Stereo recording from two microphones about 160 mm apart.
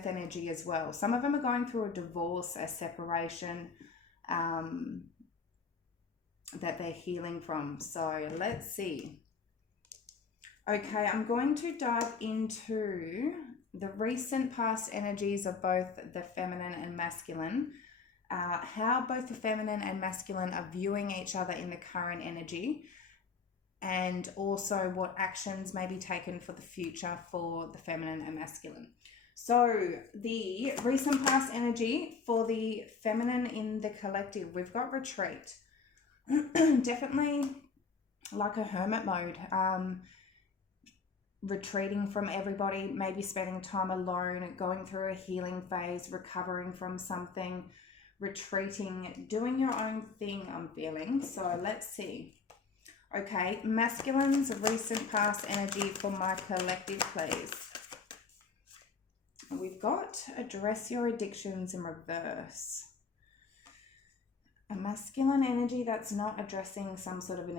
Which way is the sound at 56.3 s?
35° left (ahead or behind).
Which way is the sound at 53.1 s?
45° left (ahead or behind).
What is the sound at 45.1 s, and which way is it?
A woman's voice, 35° left (ahead or behind).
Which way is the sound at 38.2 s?
40° left (ahead or behind).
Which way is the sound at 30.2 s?
35° left (ahead or behind).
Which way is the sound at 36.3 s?
50° left (ahead or behind).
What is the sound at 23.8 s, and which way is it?
Speech, 60° left (ahead or behind).